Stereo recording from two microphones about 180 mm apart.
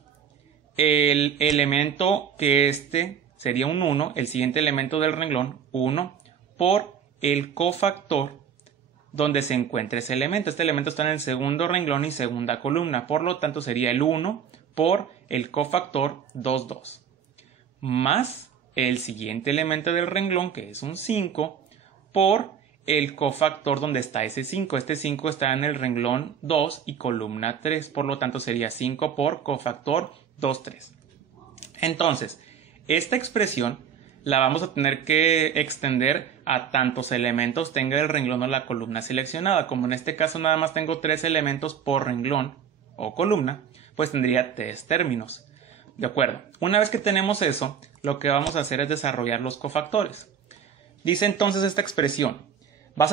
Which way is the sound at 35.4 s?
35° left (ahead or behind).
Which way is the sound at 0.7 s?
35° left (ahead or behind).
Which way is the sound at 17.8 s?
35° left (ahead or behind).